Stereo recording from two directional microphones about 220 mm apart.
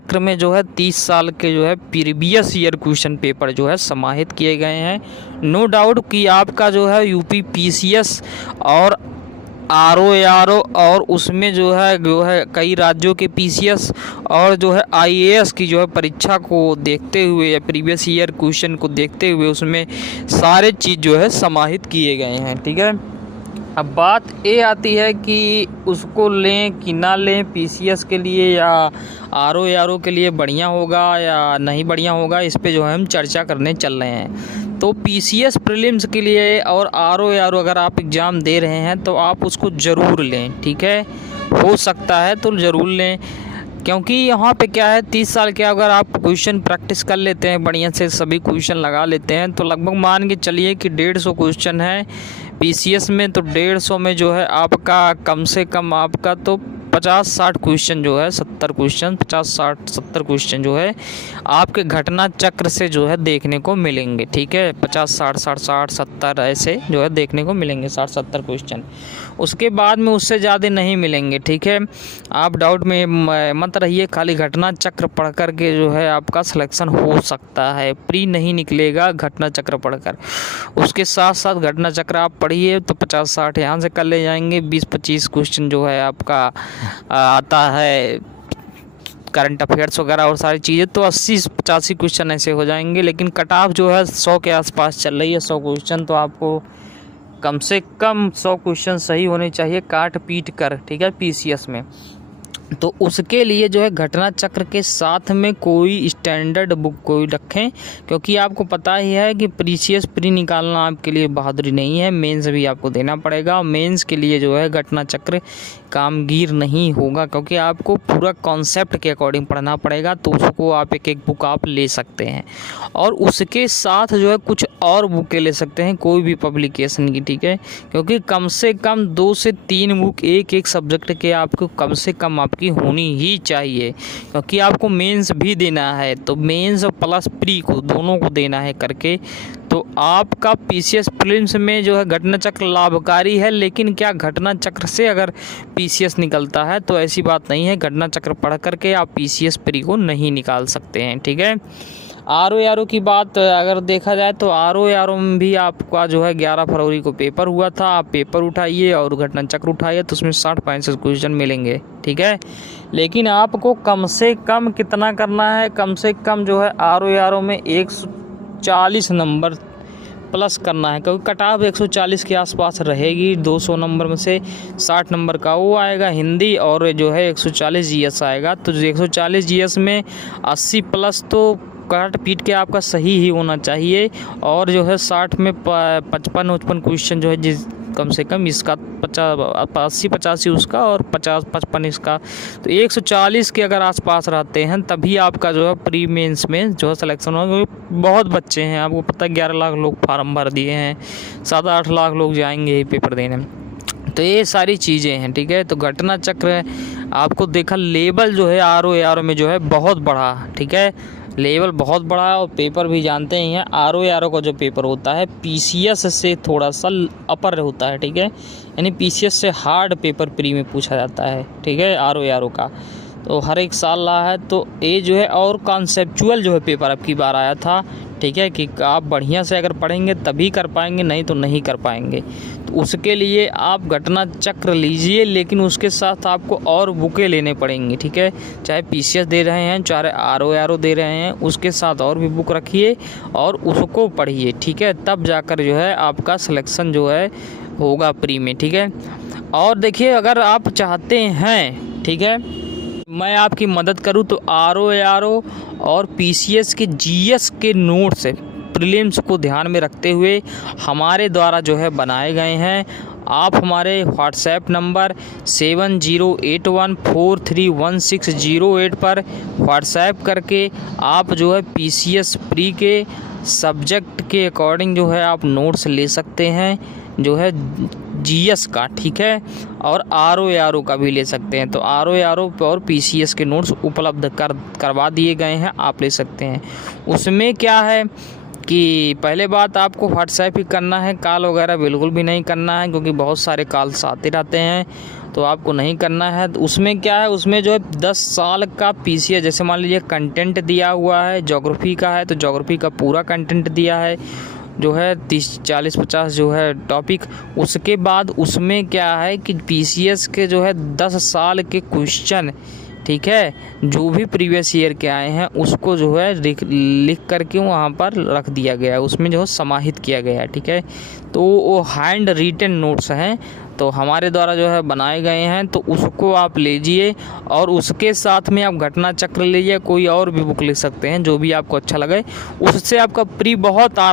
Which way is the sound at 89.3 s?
50° left (ahead or behind).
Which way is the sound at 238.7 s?
35° left (ahead or behind).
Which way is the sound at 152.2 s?
25° left (ahead or behind).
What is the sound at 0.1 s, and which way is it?
Speech, 50° left (ahead or behind).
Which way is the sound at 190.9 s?
40° left (ahead or behind).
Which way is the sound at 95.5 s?
20° left (ahead or behind).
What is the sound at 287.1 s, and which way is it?
Speech, 40° left (ahead or behind).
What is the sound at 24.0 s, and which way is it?
Speech, 5° left (ahead or behind).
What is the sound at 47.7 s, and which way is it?
Speech, 45° left (ahead or behind).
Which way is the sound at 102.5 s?
30° left (ahead or behind).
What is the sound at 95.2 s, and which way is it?
Speech, 30° left (ahead or behind).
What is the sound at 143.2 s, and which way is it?
Speech, 45° left (ahead or behind).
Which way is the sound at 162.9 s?
25° left (ahead or behind).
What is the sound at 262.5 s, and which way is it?
Speech, 35° left (ahead or behind).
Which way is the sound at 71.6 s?
40° left (ahead or behind).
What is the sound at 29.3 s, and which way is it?
Speech, 35° left (ahead or behind).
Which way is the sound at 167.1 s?
10° left (ahead or behind).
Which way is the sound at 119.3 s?
40° left (ahead or behind).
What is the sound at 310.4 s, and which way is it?
Speech, 35° left (ahead or behind).